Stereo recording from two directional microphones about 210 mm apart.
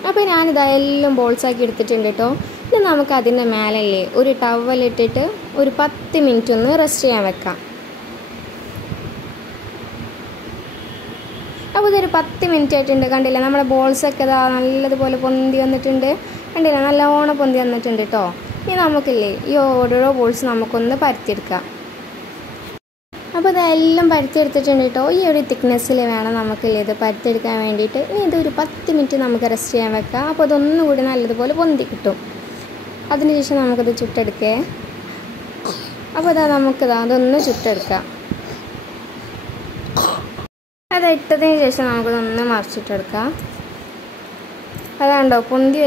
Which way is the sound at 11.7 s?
15° left (ahead or behind).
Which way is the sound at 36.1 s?
15° left (ahead or behind).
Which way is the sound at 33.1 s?
20° left (ahead or behind).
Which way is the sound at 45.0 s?
10° left (ahead or behind).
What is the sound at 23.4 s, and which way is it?
A child's voice, 20° left (ahead or behind).